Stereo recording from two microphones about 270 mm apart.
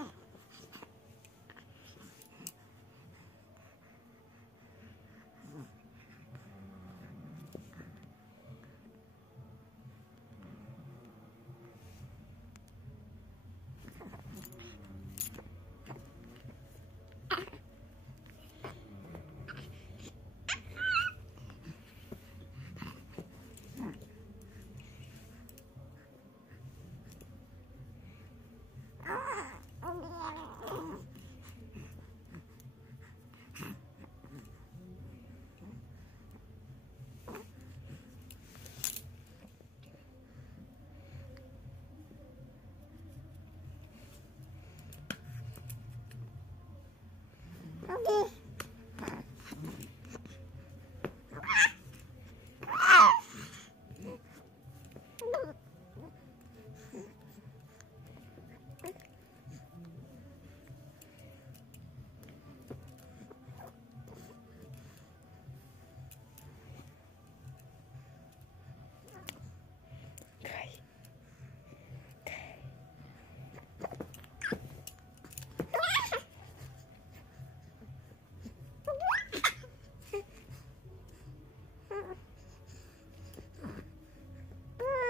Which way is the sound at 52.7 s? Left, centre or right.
Centre.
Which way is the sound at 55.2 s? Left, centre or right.
Centre.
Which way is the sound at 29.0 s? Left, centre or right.
Centre.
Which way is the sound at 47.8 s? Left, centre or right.
Centre.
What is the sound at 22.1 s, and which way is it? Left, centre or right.
Writing, left.